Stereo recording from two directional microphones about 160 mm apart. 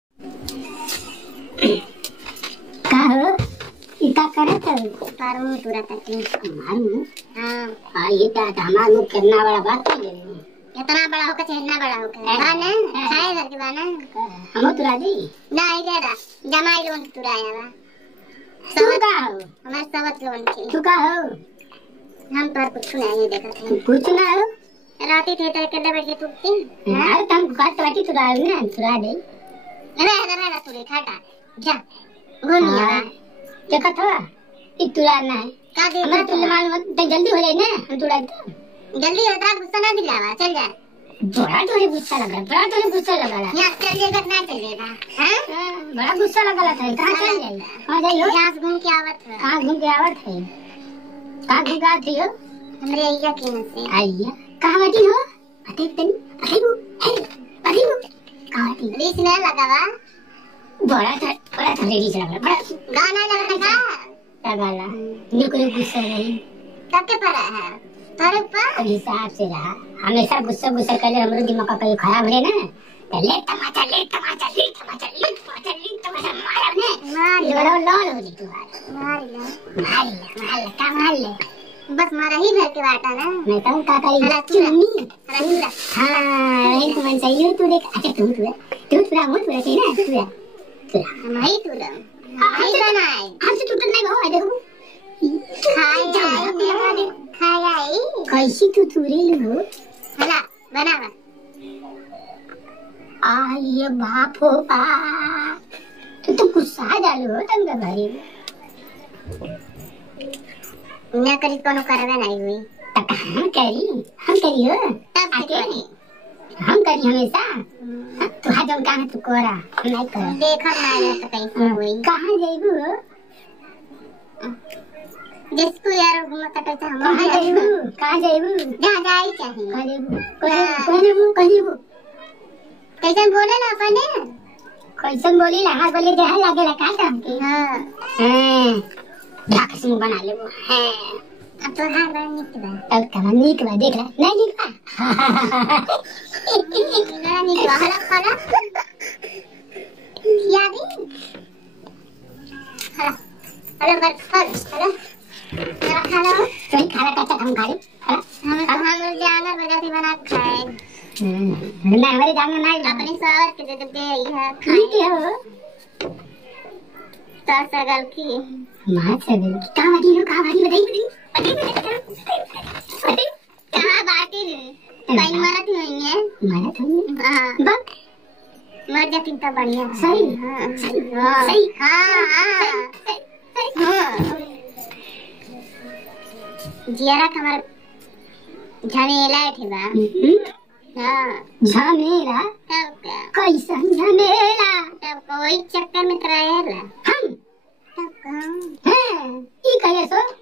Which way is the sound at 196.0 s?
Centre (ahead or behind).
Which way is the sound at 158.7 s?
5° left (ahead or behind).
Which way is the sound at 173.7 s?
Centre (ahead or behind).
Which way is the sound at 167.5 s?
10° left (ahead or behind).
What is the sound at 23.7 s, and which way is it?
A child's voice, 5° left (ahead or behind).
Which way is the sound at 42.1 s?
5° left (ahead or behind).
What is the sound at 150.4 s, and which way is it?
A child's voice, centre (ahead or behind).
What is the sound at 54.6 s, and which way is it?
A child's voice, 5° left (ahead or behind).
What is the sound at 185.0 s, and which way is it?
Music, 10° left (ahead or behind).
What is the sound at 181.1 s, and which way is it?
Speech, 5° left (ahead or behind).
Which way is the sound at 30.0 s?
5° left (ahead or behind).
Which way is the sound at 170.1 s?
10° left (ahead or behind).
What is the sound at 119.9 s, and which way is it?
A child's voice, 5° left (ahead or behind).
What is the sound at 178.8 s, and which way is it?
A child's voice, 5° left (ahead or behind).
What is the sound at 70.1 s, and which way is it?
A woman's voice, 10° left (ahead or behind).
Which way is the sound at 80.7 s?
5° left (ahead or behind).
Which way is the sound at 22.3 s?
Centre (ahead or behind).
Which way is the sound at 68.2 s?
5° left (ahead or behind).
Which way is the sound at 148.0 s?
20° right (ahead or behind).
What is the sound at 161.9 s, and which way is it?
Speech, 10° left (ahead or behind).